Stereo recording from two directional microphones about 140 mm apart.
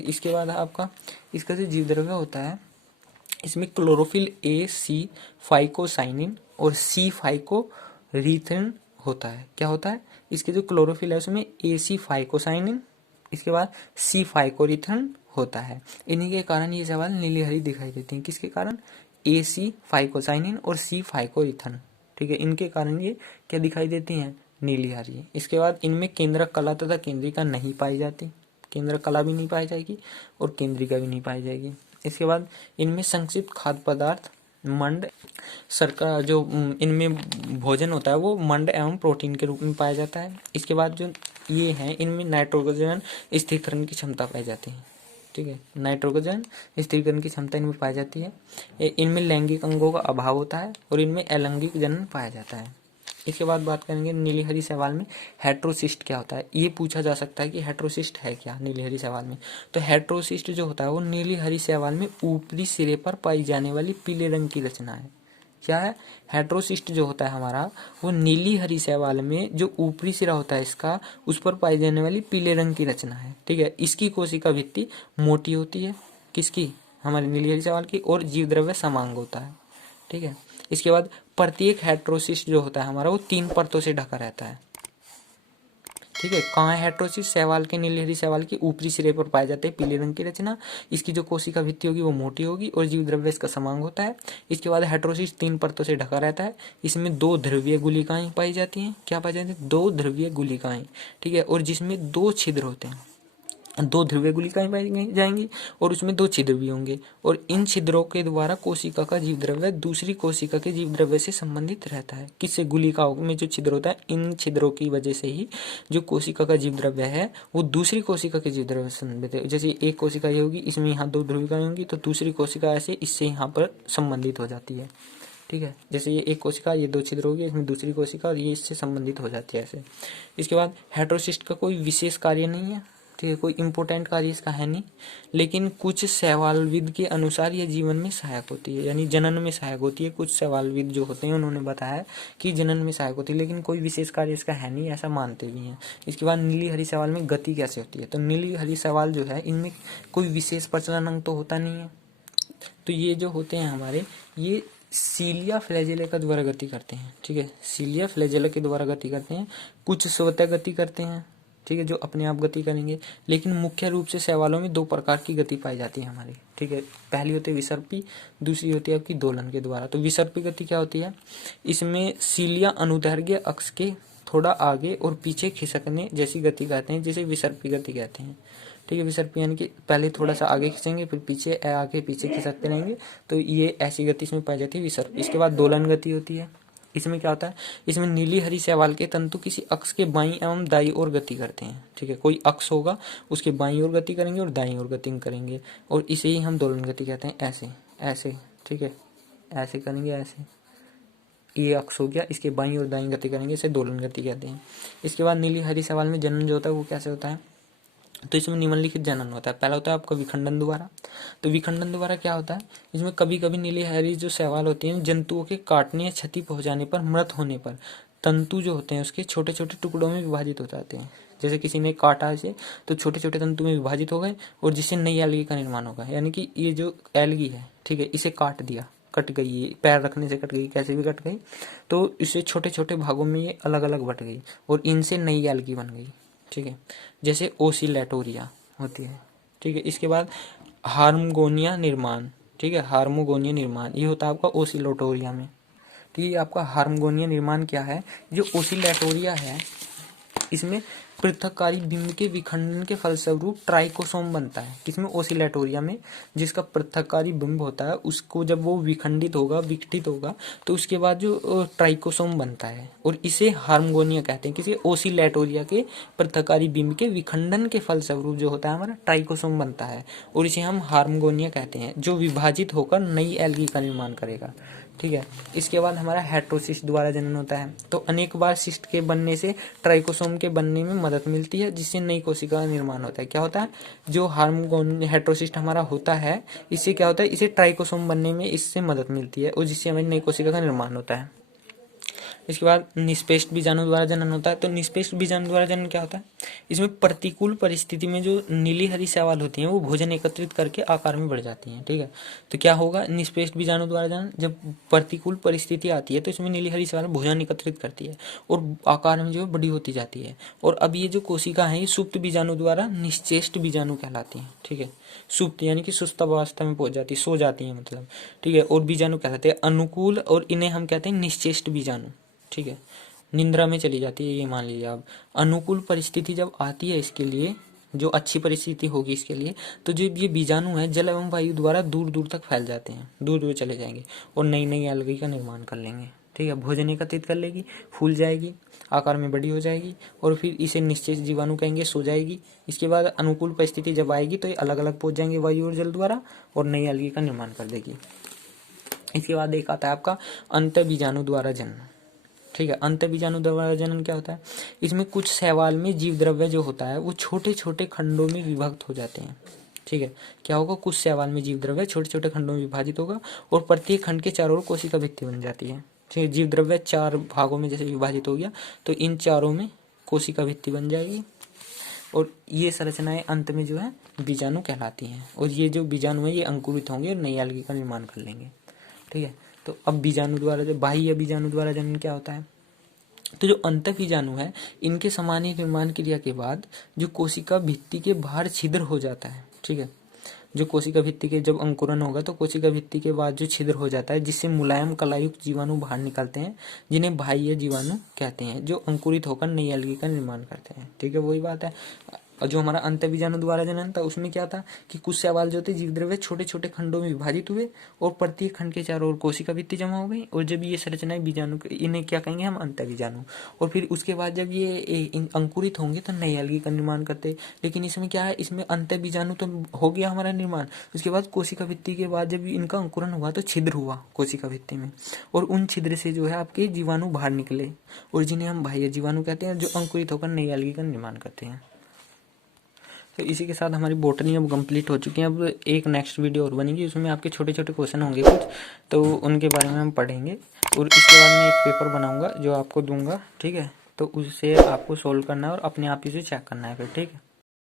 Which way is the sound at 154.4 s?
25° right (ahead or behind).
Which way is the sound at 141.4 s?
20° right (ahead or behind).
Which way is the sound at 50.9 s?
35° right (ahead or behind).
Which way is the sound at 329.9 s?
35° right (ahead or behind).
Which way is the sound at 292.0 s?
50° right (ahead or behind).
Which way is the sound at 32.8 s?
35° right (ahead or behind).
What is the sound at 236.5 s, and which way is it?
Speech, 40° right (ahead or behind).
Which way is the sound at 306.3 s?
40° right (ahead or behind).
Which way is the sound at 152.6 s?
40° right (ahead or behind).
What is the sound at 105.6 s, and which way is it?
Speech, 40° right (ahead or behind).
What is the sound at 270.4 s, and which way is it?
Speech, 45° right (ahead or behind).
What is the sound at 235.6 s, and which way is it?
Speech, 25° right (ahead or behind).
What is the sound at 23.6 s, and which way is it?
Speech, 15° right (ahead or behind).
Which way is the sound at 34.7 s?
15° right (ahead or behind).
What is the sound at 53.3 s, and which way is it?
Speech, 35° right (ahead or behind).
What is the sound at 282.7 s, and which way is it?
A man's voice, 25° right (ahead or behind).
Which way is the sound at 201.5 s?
20° right (ahead or behind).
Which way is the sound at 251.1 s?
30° right (ahead or behind).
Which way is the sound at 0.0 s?
35° right (ahead or behind).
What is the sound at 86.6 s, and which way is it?
Speech, 30° right (ahead or behind).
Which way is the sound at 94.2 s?
35° right (ahead or behind).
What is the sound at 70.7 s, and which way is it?
Speech, 30° right (ahead or behind).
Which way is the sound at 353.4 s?
30° right (ahead or behind).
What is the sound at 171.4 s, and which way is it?
Speech, 45° right (ahead or behind).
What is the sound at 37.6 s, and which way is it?
Speech, 50° right (ahead or behind).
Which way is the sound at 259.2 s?
40° right (ahead or behind).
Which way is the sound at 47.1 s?
20° right (ahead or behind).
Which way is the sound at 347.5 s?
30° right (ahead or behind).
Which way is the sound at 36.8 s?
55° right (ahead or behind).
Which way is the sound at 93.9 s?
35° right (ahead or behind).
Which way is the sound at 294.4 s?
55° right (ahead or behind).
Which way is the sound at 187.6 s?
35° right (ahead or behind).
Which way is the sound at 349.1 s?
15° right (ahead or behind).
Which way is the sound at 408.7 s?
Centre (ahead or behind).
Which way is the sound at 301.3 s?
30° right (ahead or behind).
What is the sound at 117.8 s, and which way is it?
Speech, 40° right (ahead or behind).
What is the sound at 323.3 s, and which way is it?
Speech, 40° right (ahead or behind).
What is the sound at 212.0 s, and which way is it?
Speech, 35° right (ahead or behind).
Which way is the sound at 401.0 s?
25° right (ahead or behind).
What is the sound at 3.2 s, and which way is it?
Speech, 45° right (ahead or behind).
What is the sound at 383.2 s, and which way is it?
Speech, 40° right (ahead or behind).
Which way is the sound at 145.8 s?
35° right (ahead or behind).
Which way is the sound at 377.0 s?
35° right (ahead or behind).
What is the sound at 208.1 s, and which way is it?
Speech, 45° right (ahead or behind).